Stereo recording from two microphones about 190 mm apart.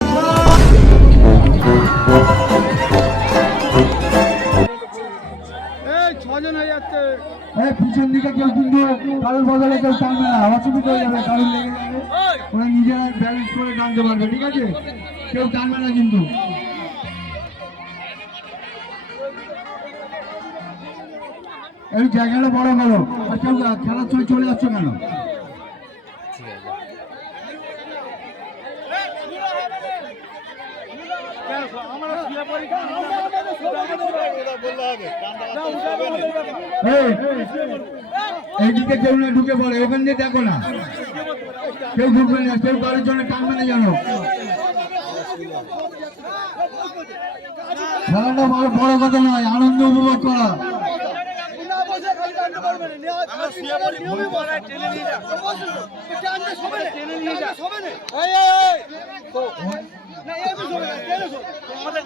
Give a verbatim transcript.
পিছন দিকে কেউ কিন্তু কারোর বদলে কেউ টানবে না, অসুবিধা হয়ে যাবে, কারোর লেগে যাবে, ওরা নিজেরা ব্যালেন্স করে টানতে পারবে, ঠিক আছে? কেউ টানবে না কিন্তু। এই জায়গাটা বড় করো, আর কেউ খেলার সময় চলে যাচ্ছ কেন? এইদিকে কেউ না ঢুকে পড়ে, ওখান দিয়ে দেখো না, কেউ ঢুকবে না, কেউ কারোর জন্য টানবে না জানো। খেলাটা বড় বড় কথা নয়, আনন্দ উপভোগ করা।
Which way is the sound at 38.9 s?
75° left (ahead or behind).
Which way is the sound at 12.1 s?
90° left.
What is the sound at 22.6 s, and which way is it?
A man's voice, 50° left (ahead or behind).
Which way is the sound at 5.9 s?
90° left.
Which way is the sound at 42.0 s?
60° left (ahead or behind).